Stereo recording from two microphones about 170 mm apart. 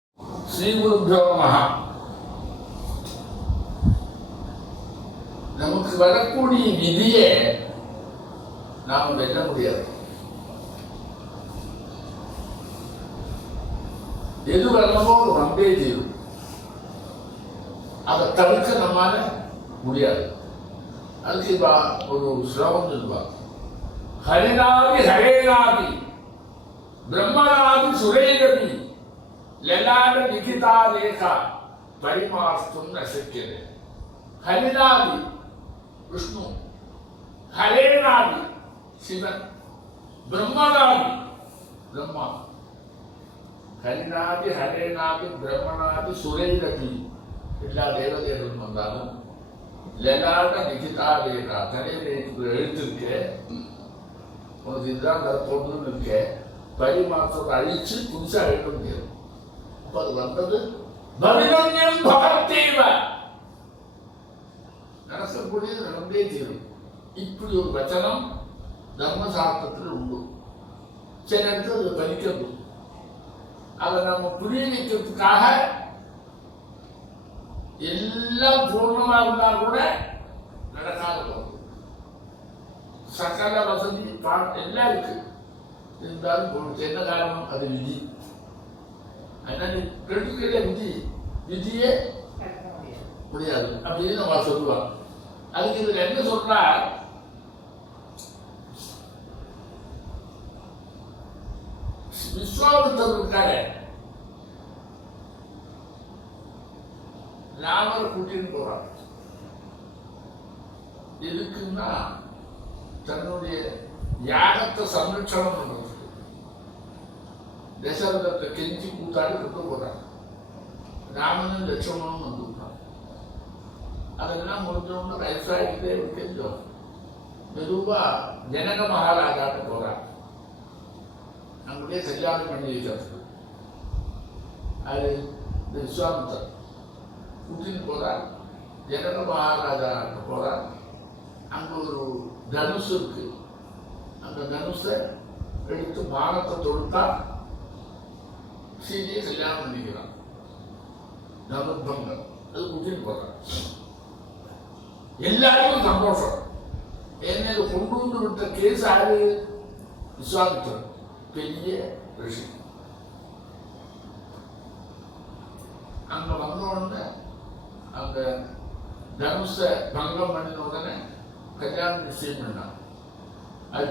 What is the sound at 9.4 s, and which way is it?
A man's voice, 20° left (ahead or behind).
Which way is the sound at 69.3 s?
Centre (ahead or behind).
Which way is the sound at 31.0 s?
30° right (ahead or behind).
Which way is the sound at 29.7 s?
10° right (ahead or behind).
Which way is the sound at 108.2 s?
10° left (ahead or behind).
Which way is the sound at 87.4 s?
15° right (ahead or behind).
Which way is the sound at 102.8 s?
5° right (ahead or behind).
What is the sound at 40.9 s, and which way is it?
Speech, 10° right (ahead or behind).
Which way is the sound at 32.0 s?
15° left (ahead or behind).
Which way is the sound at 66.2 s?
Centre (ahead or behind).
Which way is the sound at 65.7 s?
20° left (ahead or behind).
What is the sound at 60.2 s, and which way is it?
A man's voice, 5° right (ahead or behind).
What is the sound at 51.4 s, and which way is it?
Speech, 10° left (ahead or behind).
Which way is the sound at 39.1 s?
Centre (ahead or behind).